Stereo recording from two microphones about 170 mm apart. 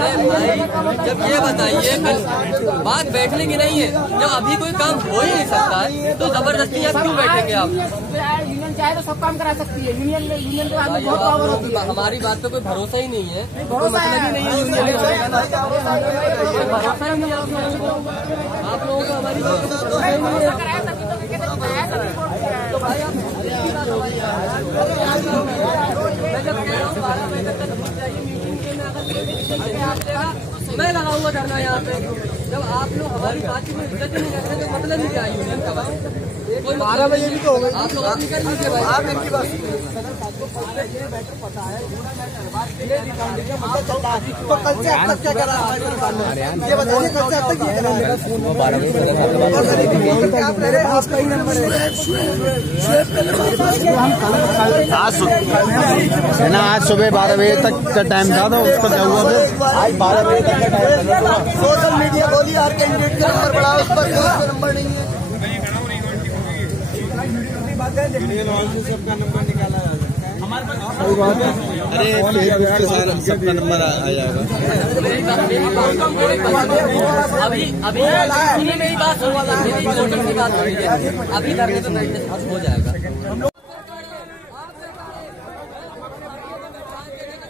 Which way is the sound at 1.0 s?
Centre (ahead or behind).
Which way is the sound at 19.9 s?
Centre (ahead or behind).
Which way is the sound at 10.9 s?
15° left (ahead or behind).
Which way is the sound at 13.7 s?
15° right (ahead or behind).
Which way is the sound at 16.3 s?
5° right (ahead or behind).